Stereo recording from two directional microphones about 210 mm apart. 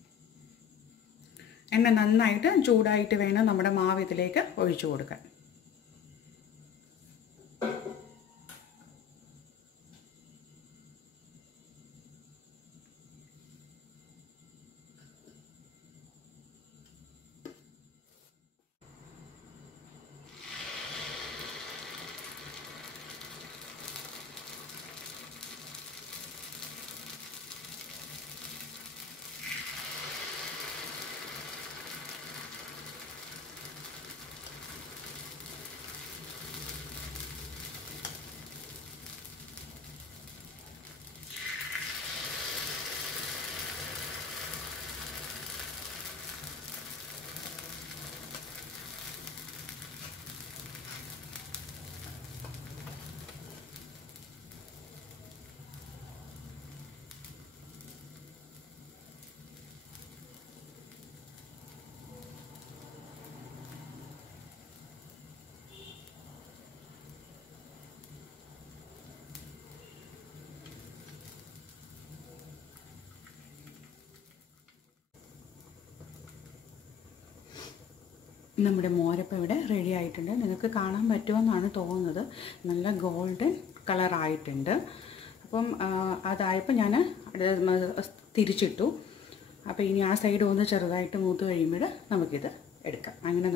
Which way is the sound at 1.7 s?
55° left (ahead or behind).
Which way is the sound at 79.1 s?
30° left (ahead or behind).